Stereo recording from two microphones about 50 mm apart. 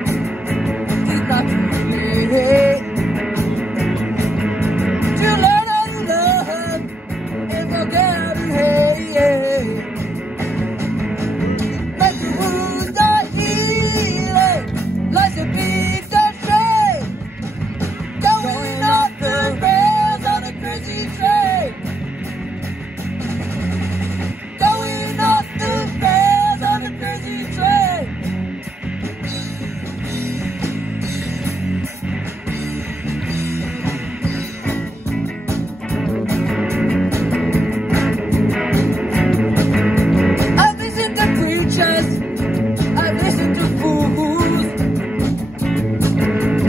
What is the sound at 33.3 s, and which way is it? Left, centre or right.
Music, right.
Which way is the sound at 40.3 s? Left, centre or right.
Right.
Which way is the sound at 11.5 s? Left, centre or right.
Right.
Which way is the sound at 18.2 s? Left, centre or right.
Right.